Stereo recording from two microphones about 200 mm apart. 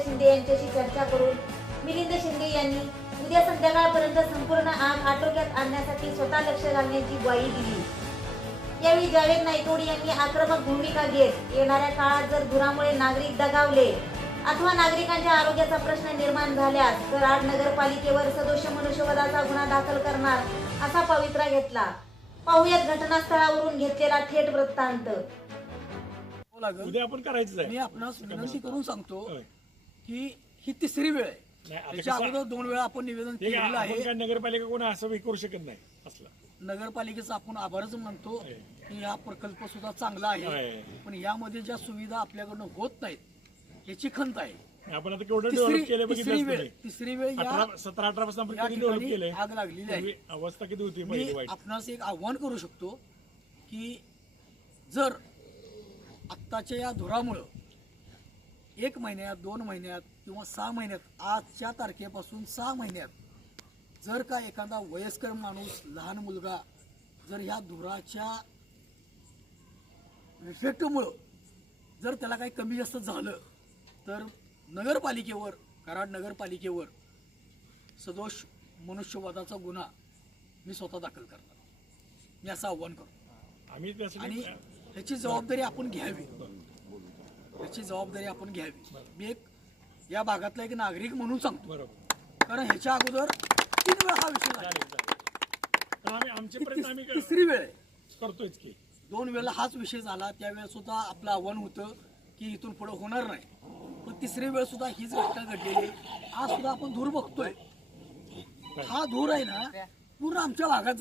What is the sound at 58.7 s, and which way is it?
A man's voice, 10° right (ahead or behind).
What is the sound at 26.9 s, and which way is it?
A man's voice, 35° right (ahead or behind).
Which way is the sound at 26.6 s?
10° right (ahead or behind).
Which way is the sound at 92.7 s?
5° right (ahead or behind).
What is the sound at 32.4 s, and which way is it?
A woman's voice, centre (ahead or behind).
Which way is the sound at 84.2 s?
Centre (ahead or behind).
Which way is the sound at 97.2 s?
10° right (ahead or behind).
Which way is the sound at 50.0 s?
35° right (ahead or behind).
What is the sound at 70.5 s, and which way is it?
A man's voice, 15° right (ahead or behind).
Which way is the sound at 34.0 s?
35° right (ahead or behind).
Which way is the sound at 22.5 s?
Centre (ahead or behind).